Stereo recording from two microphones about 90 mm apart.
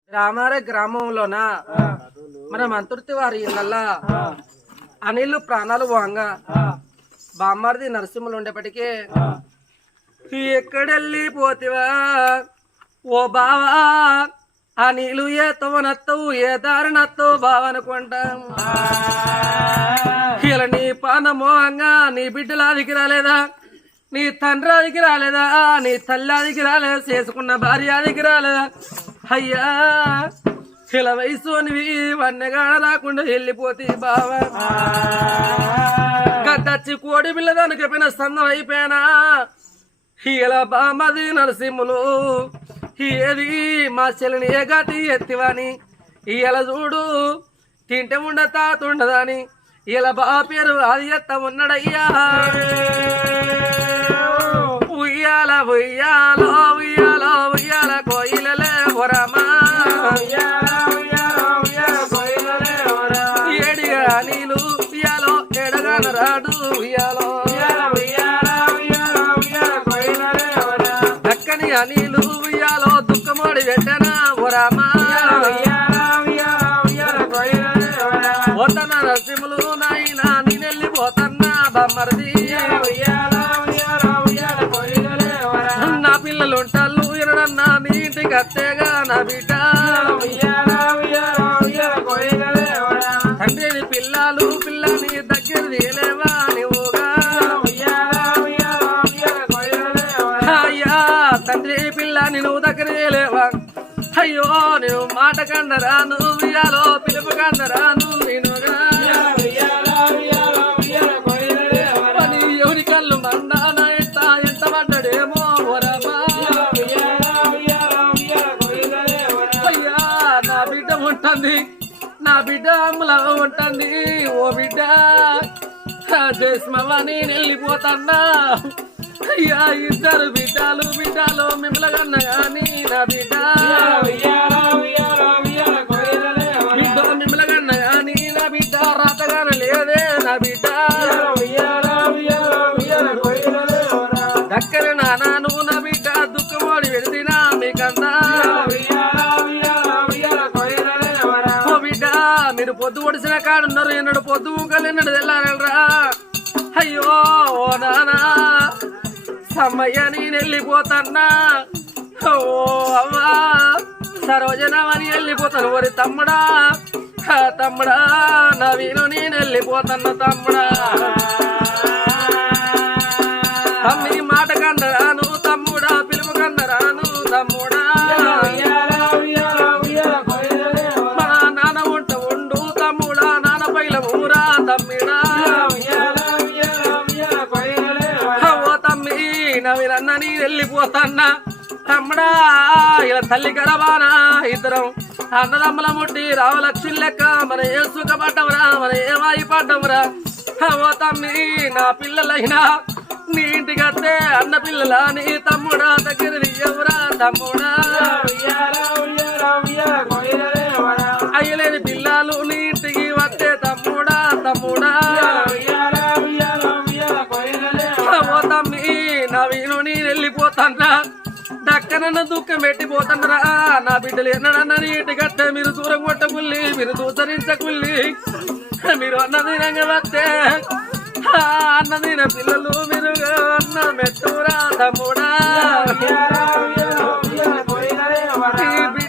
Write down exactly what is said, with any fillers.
గ్రామాల గ్రామంలోన మన మంత్రుతి వారి ఇళ్ళల్లా అనిళ్ళు ప్రాణాలు పోంగా బామ్మర్ది నరసింహులు ఉండేప్పటికీ ఎక్కడెళ్ళి పోతివా ఓ బావా ఆ నీళ్ళు ఏ తోనత్తవు ఏ దారి నత్తవు బావ అనుకుంటాం. ఇలా నీ పానమోహంగా నీ బిడ్డలాదికి రాలేదా, నీ తండ్రాదికి రాలేదా, నీ తల్లాదికి రాలేదా, చేసుకున్న భార్యాదికి రాలేదా? అయ్యా ఇలా వయసు అనివి వన్నెగాడ రాకుండా వెళ్ళిపోతే బావా గద్దచ్చి కోడి పిల్లదాన్ని చెప్పిన స్తందం అయిపోయానా. ఇలా బామది నరసింహులు ఏది మా చెల్లిని ఏ గతి ఎత్తివాని ఇలా చూడు తింటే ఉండ తాతుండదని ఇలా బా పేరు అది ఎత్త ఉన్నాడయ్యా. ఉయ్యాల ఉయ్యాల ఉయ్యాల ఉయ్యాల కోయిలలే వరమా ఏడిగా నీళ్ళు ఉయ్యాలో ఎడగాన రాడు ఉయ్యాలో దక్కని నీళ్ళు ఉయ్యాలో దుఃఖమోడి వెంటనా వరమా పోతన్న నరసింహులు నాయన నేనెళ్ళి పోతన్నా బమ్మరిది నా పిల్లలు ఉంటాళ్ళు ఎరడన్నా నీ ఇంటికి అత్తేగా నా బిడ్డ తండ్రిని పిల్లలు పిల్లని దగ్గర తీయలేవా నువ్వుగా అయ్యా తండ్రి పిల్లని నువ్వు దగ్గర తీయలేవా అయ్యో నువ్వు మాట కందరాను ఉయ్యాలో పిలుపు కందరాను నేనుగా ఎవరి కళ్ళు మండాన ఎంత ఎంత పడ్డాడేమో వరమా అయ్యా నా బిడ్డ ఉంటుంది నా బిడ్డ అమ్మలా ఉంటుంది ఓ బిడ్డ చేసిమవా నేను వెళ్ళిపోతాన్నా. అయ్యా ఇద్దరు బిడ్డలు బిడ్డలు మిమ్మల్ని కన్నా కానీ నా బిడ్డ బిడ్డ మిమ్మల్ని కన్నా కానీ నా బిడ్డ రాతగానే లేదే నా బిడ్డ దక్కన నాను నా బిడ్డ దుఃఖమోడి వెళినా మీకన్నా ఓ బిడ్డ మీరు పొద్దు ఒడిసిన కాడున్నారు ఎన్నడు పొద్దు ఊకలు ఎన్నడు తెల్లారరా. అయ్యో ఓ నానా సమ్మయ్య నేను వెళ్ళిపోతాన్నా ఓ అవ్వా సరోజనమని వెళ్ళిపోతాను ఒరి తమ్ముడా తమ్ముడా నవీను నేను వెళ్ళిపోతాను తమ్ముడా తమ్మి మాట కన్నరాను తమ్ముడా పిలుపు కన్నరాను తమ్ముడా మా నాన్న ఉంట ఉండు తమ్ముడా నాన్న పైల ఊరా తమ్మిడా నవీనన్న నీ వెళ్ళిపోతాన్నా తమ్ముడా ఇలా తల్లి గడవానా ఇద్దరం అన్నదమ్మల ముట్టి రావలక్ష్మి లెక్క మన ఏ సుఖపడ్డవరా మన ఏ వాయి పడ్డవరా. ఓ తమ్మి నా పిల్లలైనా నీ ఇంటికి వస్తే అన్న పిల్లల నీ తమ్ముడా దగ్గర ఎవరా తమ్ముడా అయ్యలేని పిల్లలు నీ ఇంటికి వస్తే తమ్ముడా తమ్ముడా ఓ తమ్మి నవీను నేను వెళ్ళిపోతాన్నా దక్కనన్న దుఃఖం పెట్టిపోతానరా. నా బిడ్డలు ఎన్నడన్నా నీటి కట్టే మీరు దూరం కొట్టకుల్లి మీరు దూసరించకుల్లి మీరు అన్నదీనంగా వస్తే అన్నదీన పిల్లలు మీరు అన్న మెట్టురా తమ్ముడా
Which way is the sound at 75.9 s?
30° left (ahead or behind).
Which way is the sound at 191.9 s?
Centre (ahead or behind).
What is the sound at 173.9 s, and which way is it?
Music, centre (ahead or behind).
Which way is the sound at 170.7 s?
45° left (ahead or behind).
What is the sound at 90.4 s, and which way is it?
Music, 25° left (ahead or behind).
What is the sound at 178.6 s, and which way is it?
Music, 35° left (ahead or behind).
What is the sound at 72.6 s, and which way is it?
Music, 5° right (ahead or behind).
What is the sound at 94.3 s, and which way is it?
Music, 30° left (ahead or behind).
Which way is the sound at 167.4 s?
5° left (ahead or behind).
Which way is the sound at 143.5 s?
45° left (ahead or behind).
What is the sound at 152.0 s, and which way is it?
Music, 5° left (ahead or behind).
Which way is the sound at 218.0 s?
5° left (ahead or behind).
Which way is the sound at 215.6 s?
45° left (ahead or behind).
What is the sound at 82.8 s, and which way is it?
Music, 25° left (ahead or behind).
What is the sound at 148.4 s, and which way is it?
Music, 35° left (ahead or behind).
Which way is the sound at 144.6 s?
5° left (ahead or behind).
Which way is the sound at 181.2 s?
5° left (ahead or behind).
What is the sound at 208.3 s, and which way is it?
Music, 45° left (ahead or behind).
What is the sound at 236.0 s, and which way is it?
Music, 40° left (ahead or behind).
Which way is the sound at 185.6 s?
40° left (ahead or behind).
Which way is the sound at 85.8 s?
Centre (ahead or behind).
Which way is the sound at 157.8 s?
5° left (ahead or behind).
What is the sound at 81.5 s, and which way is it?
Music, 5° right (ahead or behind).